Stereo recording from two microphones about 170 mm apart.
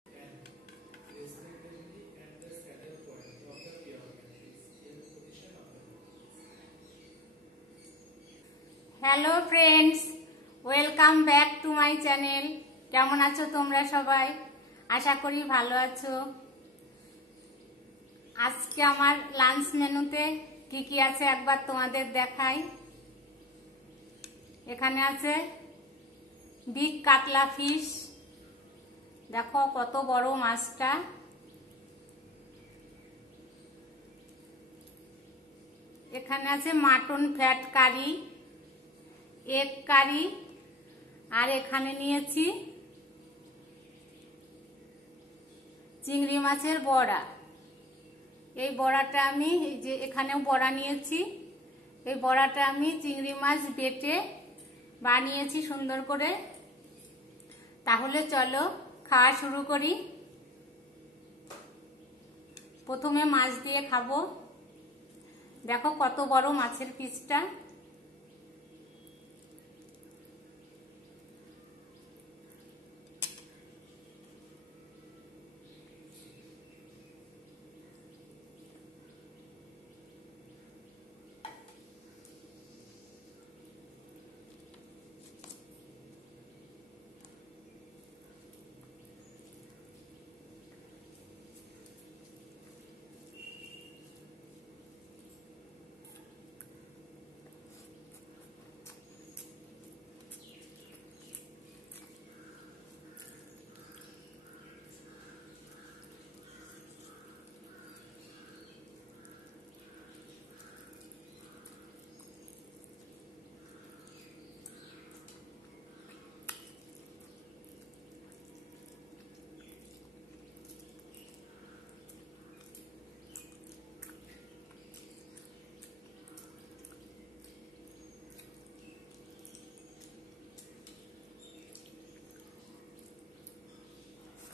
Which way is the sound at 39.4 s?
10° left (ahead or behind).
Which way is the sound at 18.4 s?
20° left (ahead or behind).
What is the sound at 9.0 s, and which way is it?
A woman's voice, 20° left (ahead or behind).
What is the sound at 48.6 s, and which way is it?
A woman's voice, 10° left (ahead or behind).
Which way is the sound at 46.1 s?
15° left (ahead or behind).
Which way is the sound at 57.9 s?
20° left (ahead or behind).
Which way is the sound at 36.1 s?
15° left (ahead or behind).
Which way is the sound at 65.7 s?
20° left (ahead or behind).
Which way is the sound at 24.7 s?
20° left (ahead or behind).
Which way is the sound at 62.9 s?
20° left (ahead or behind).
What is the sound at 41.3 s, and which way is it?
A woman's voice, 10° left (ahead or behind).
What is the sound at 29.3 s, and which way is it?
A woman's voice, 20° left (ahead or behind).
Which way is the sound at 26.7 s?
20° left (ahead or behind).